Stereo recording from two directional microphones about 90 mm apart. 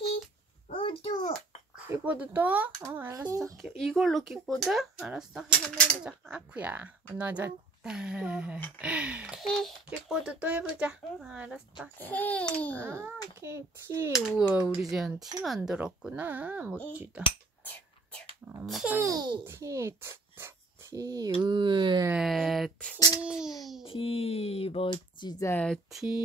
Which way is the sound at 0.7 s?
80° left.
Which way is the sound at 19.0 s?
40° right (ahead or behind).